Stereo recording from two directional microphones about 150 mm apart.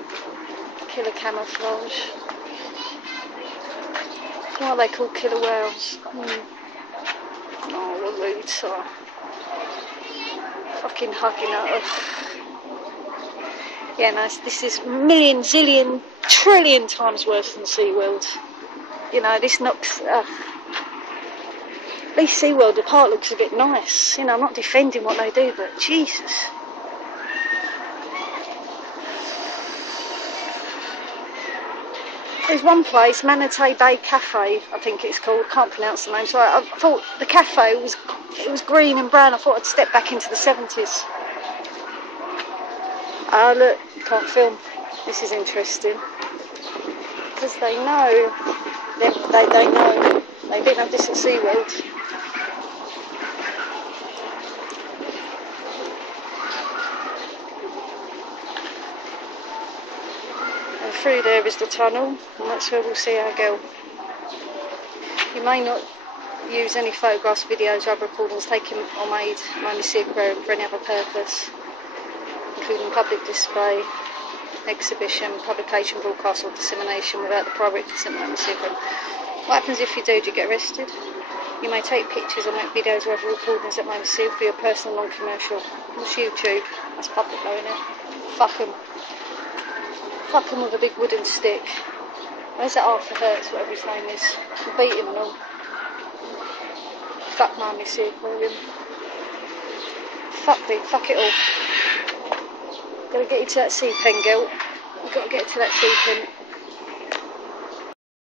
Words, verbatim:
Killer camouflage. What are they called? Killer whales. Hmm. Oh, the roots are fucking hugging up. Yeah, no, this is million, zillion, trillion times worse than SeaWorld. You know, this knocks. Uh, at least SeaWorld, the park looks a bit nice. You know, I'm not defending what they do, but Jesus. There's one place, Manatee Bay Cafe, I think it's called. I can't pronounce the name. So I, I thought the cafe was it was green and brown. I thought I'd step back into the seventies. Oh look, can't film. This is interesting because they know they they, they know they didn't have this at SeaWorld. Through there is the tunnel, and that's where we'll see our girl. You may not use any photographs, videos, other recordings taken or made around the sea aquarium for any other purpose, including public display, exhibition, publication, broadcast or dissemination without the prior consent of the sea aquarium. What happens if you do? Do you get arrested? You may take pictures or make videos or other recordings that may be seen for your personal non-commercial. What's YouTube? That's public though, isn't it? Fuck them. Fuck them with a big wooden stick. Where's that Arthur Hertz, whatever his name is? And beat him and all. Fuck Miami Sea Aquarium. Fuck it, fuck it all. Gotta get you to that sea pen, girl. We've got to get to that sea pen.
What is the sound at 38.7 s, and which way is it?
Speech, 25° right (ahead or behind).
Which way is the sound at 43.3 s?
15° right (ahead or behind).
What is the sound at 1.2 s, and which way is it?
Speech, 5° right (ahead or behind).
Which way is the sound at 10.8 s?
5° right (ahead or behind).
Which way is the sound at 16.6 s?
40° right (ahead or behind).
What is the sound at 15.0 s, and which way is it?
Speech, 40° right (ahead or behind).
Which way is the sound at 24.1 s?
25° right (ahead or behind).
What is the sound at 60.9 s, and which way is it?
Speech, 5° right (ahead or behind).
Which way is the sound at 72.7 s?
5° right (ahead or behind).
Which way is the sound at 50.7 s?
20° right (ahead or behind).